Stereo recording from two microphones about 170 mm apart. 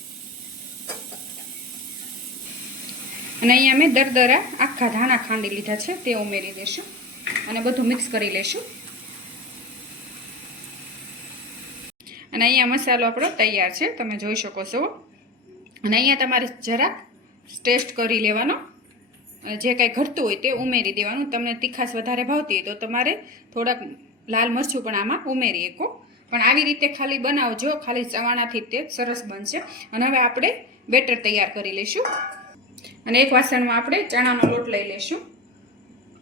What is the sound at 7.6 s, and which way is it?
A woman's voice, 70° right (ahead or behind).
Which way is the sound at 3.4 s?
55° right (ahead or behind).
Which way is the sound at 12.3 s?
60° right (ahead or behind).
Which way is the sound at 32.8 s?
75° right (ahead or behind).